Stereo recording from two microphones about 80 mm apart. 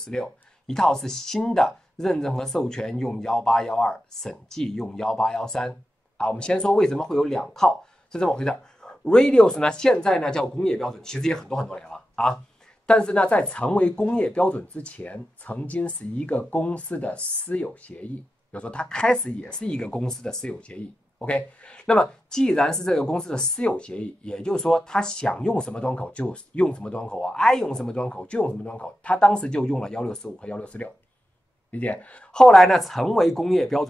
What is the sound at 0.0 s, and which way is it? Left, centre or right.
Speech, centre.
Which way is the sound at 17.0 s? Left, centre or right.
Centre.